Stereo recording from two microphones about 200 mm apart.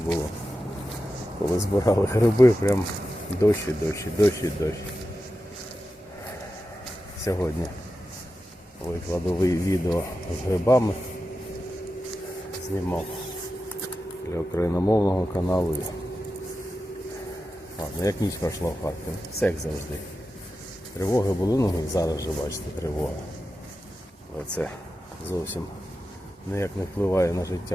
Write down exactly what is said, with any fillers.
було. Коли збирали гриби, прям дощ і дощ, і дощ і дощ. Сьогодні викладу відео з грибами. Знімав для україномовного каналу. Ладно, як ніч пройшла в Харкові. Все як завжди. Тривоги були, ну зараз вже бачите тривога. Але це зовсім ніяк не впливає на життя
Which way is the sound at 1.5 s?
15° left (ahead or behind).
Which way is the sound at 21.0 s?
15° left (ahead or behind).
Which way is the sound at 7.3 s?
15° left (ahead or behind).